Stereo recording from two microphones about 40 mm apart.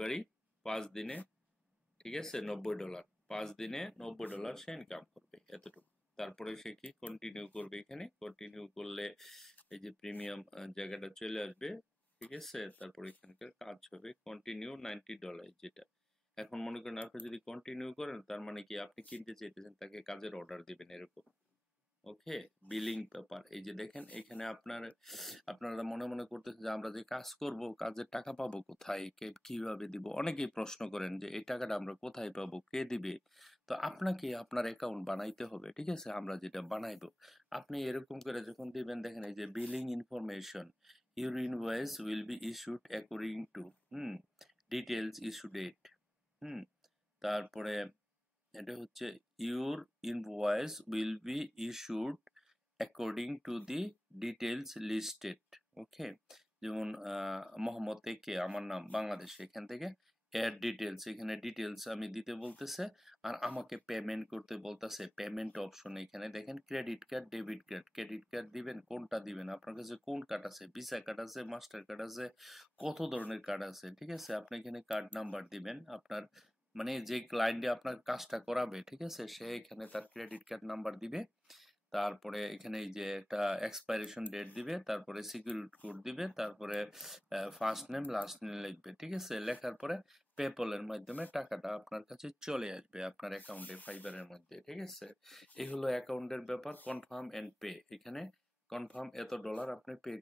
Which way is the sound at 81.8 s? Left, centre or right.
Centre.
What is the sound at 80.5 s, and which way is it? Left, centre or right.
Speech, centre.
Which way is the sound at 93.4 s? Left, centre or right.
Left.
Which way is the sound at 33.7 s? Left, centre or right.
Centre.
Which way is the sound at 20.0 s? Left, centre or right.
Centre.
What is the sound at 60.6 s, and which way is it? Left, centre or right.
Speech, centre.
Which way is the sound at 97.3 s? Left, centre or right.
Centre.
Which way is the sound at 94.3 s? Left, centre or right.
Centre.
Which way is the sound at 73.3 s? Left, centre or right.
Centre.